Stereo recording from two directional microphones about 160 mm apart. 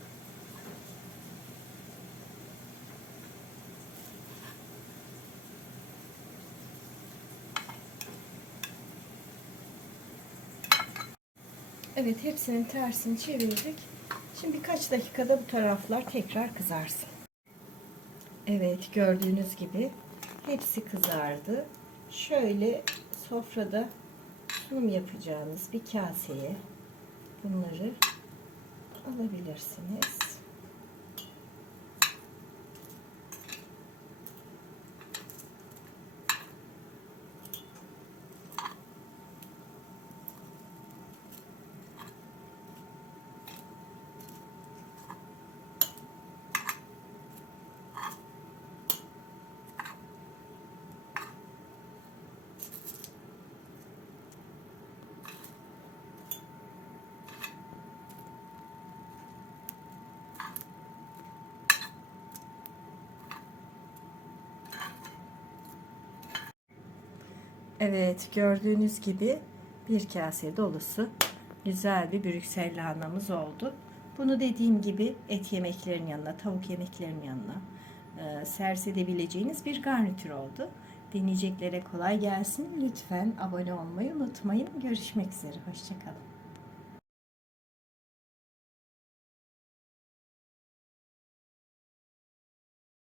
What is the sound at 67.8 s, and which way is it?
Speech, 20° right (ahead or behind).